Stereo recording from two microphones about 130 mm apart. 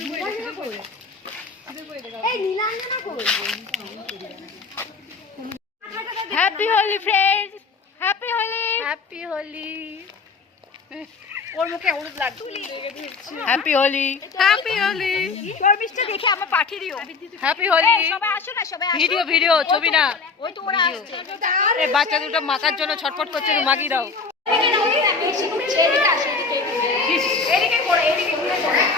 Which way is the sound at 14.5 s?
Centre (ahead or behind).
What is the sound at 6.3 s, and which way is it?
A woman's voice, 10° left (ahead or behind).